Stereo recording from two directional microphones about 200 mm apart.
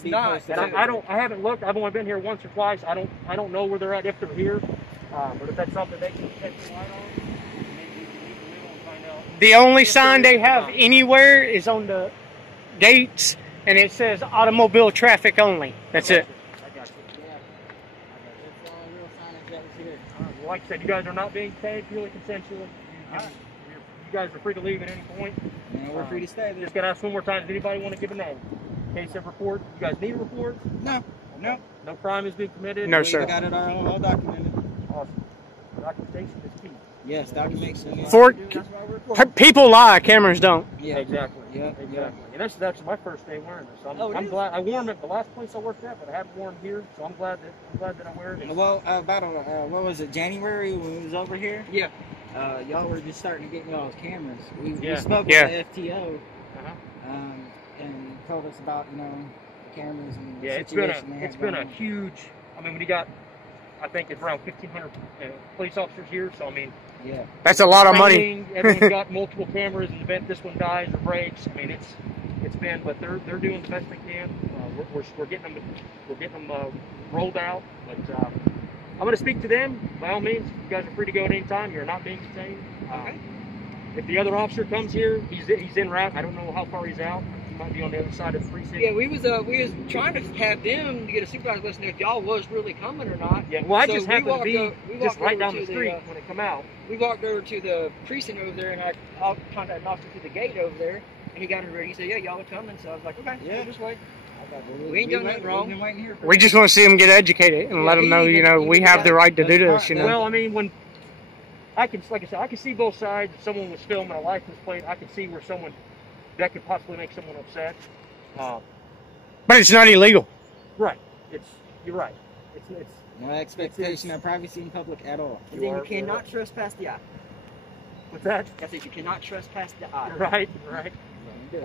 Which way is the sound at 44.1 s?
5° left (ahead or behind).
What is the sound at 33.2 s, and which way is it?
Speech, 55° left (ahead or behind).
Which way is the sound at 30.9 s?
55° left (ahead or behind).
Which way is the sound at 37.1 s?
60° left (ahead or behind).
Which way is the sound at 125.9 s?
45° right (ahead or behind).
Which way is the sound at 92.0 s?
15° right (ahead or behind).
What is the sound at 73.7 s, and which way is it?
Speech, 10° right (ahead or behind).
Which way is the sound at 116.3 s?
10° right (ahead or behind).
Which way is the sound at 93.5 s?
5° right (ahead or behind).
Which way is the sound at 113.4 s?
15° right (ahead or behind).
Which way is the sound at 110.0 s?
10° right (ahead or behind).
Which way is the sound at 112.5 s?
15° right (ahead or behind).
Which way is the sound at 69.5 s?
10° right (ahead or behind).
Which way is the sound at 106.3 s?
15° right (ahead or behind).